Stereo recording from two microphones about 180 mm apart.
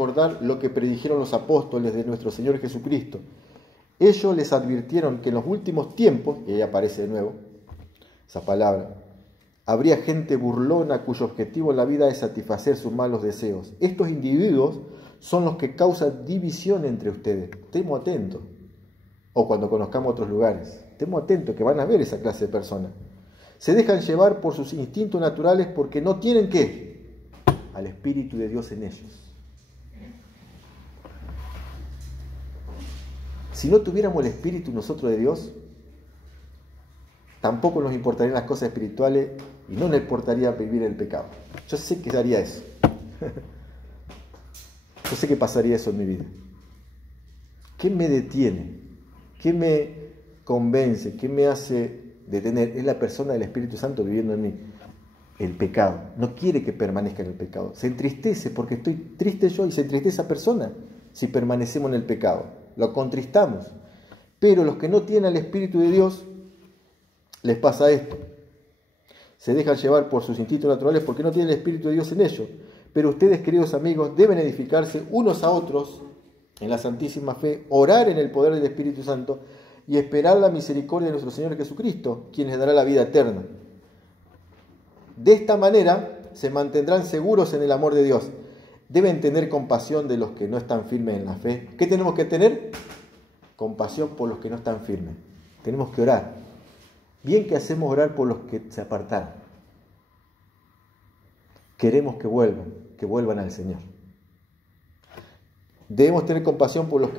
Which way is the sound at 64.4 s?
20° left (ahead or behind).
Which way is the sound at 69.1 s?
20° left (ahead or behind).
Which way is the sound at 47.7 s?
20° left (ahead or behind).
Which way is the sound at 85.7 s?
25° left (ahead or behind).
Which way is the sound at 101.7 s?
15° left (ahead or behind).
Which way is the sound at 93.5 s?
25° left (ahead or behind).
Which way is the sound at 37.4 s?
20° left (ahead or behind).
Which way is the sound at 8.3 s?
20° left (ahead or behind).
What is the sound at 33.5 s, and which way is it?
Speech, 20° left (ahead or behind).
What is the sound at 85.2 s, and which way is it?
Speech, 20° left (ahead or behind).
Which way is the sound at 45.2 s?
20° left (ahead or behind).